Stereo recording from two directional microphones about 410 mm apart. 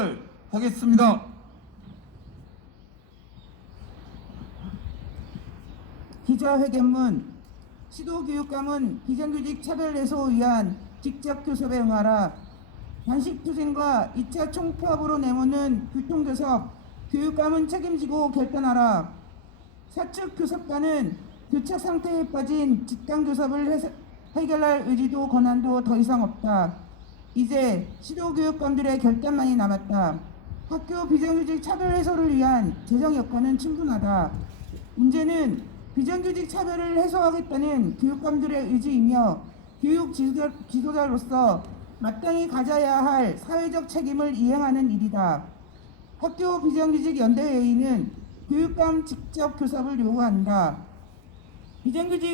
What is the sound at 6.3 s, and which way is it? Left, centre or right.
A man's voice, centre.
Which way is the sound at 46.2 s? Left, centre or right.
Centre.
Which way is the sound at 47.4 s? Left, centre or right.
Right.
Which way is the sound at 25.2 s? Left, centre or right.
Right.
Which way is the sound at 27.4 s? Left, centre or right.
Right.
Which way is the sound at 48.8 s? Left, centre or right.
Centre.